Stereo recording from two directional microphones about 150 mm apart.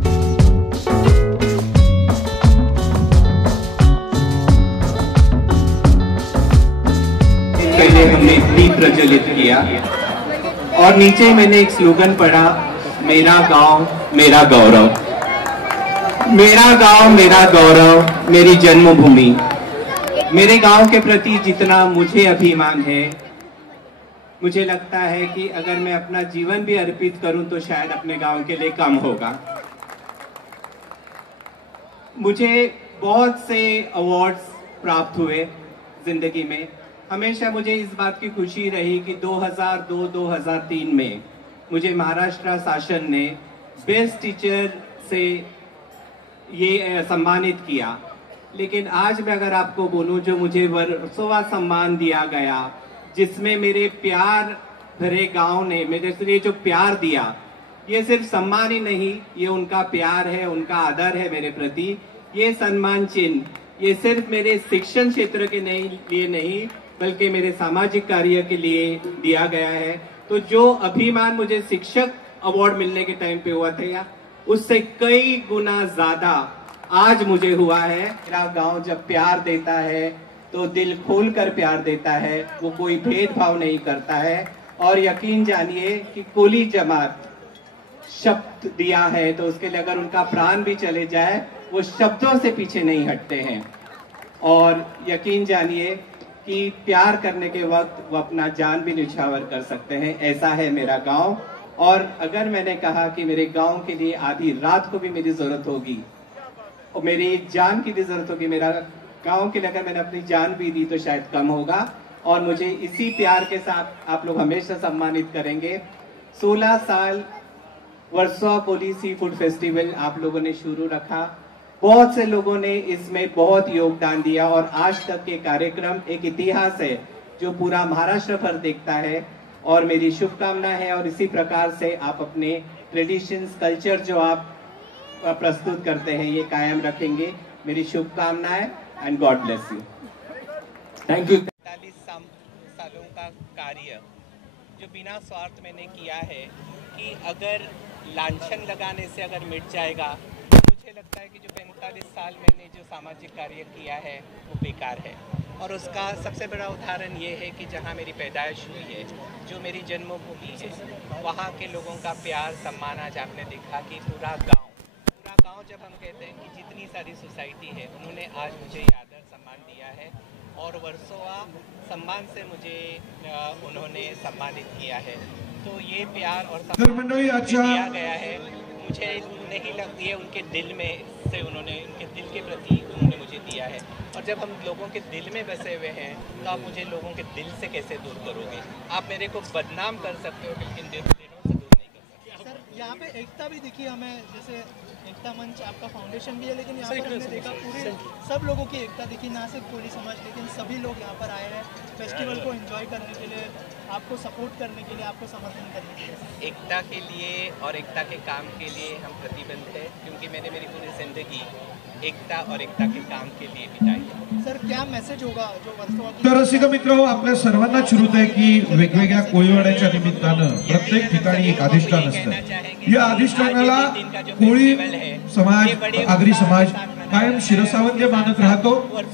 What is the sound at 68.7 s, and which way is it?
A man's voice, 30° left (ahead or behind).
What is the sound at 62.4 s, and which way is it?
A man's voice, 25° left (ahead or behind).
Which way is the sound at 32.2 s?
25° left (ahead or behind).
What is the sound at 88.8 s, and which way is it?
A man's voice, 30° left (ahead or behind).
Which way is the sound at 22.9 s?
30° left (ahead or behind).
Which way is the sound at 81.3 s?
30° left (ahead or behind).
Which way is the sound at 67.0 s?
30° left (ahead or behind).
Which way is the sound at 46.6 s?
25° left (ahead or behind).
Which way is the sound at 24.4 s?
25° left (ahead or behind).